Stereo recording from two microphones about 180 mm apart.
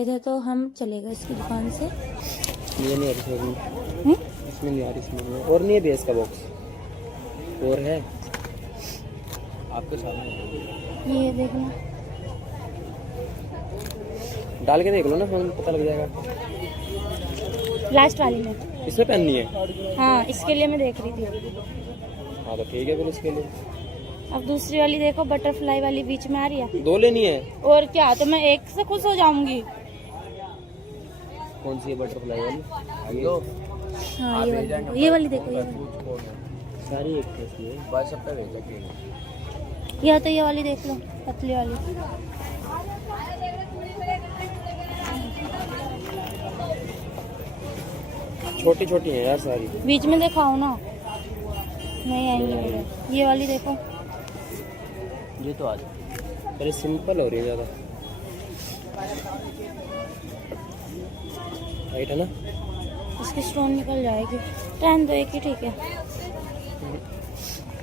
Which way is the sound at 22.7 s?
45° right (ahead or behind).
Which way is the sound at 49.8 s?
30° right (ahead or behind).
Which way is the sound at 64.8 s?
75° right (ahead or behind).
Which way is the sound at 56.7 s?
50° right (ahead or behind).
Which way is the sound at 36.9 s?
50° right (ahead or behind).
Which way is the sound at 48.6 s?
45° right (ahead or behind).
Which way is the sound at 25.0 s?
50° right (ahead or behind).